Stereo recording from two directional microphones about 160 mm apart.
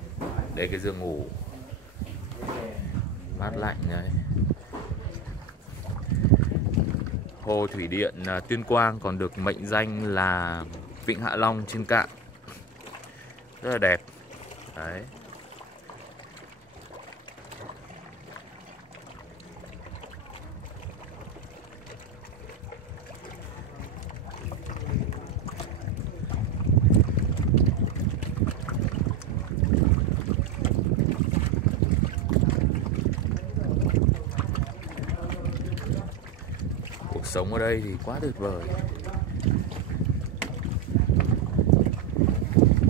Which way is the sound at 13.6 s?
15° left (ahead or behind).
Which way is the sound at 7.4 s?
20° left (ahead or behind).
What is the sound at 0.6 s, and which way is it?
Speech, 20° left (ahead or behind).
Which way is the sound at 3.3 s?
20° left (ahead or behind).